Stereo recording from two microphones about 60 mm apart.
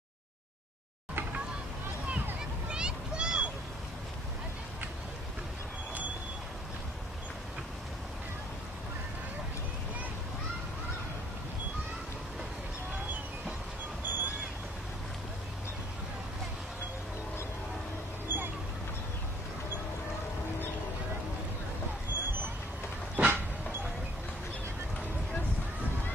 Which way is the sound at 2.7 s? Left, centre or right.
Centre.